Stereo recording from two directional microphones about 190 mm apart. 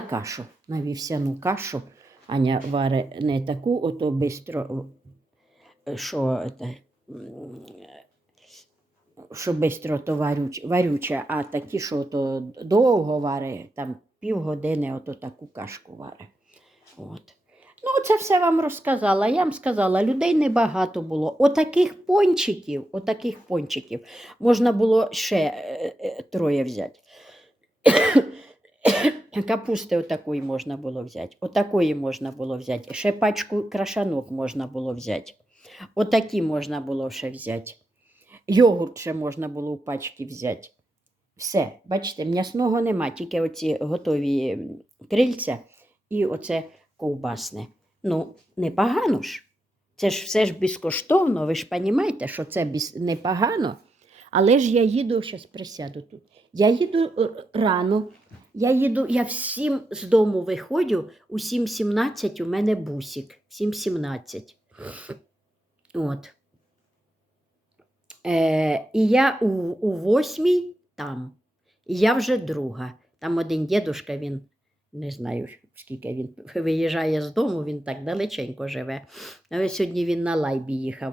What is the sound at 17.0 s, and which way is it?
Speech, centre (ahead or behind).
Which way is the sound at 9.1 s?
15° right (ahead or behind).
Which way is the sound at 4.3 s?
15° right (ahead or behind).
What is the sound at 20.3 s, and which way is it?
A woman's voice, 5° right (ahead or behind).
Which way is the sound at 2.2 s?
25° right (ahead or behind).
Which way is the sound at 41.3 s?
15° right (ahead or behind).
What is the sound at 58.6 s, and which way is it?
Speech, 15° right (ahead or behind).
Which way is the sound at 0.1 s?
15° right (ahead or behind).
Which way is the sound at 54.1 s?
35° right (ahead or behind).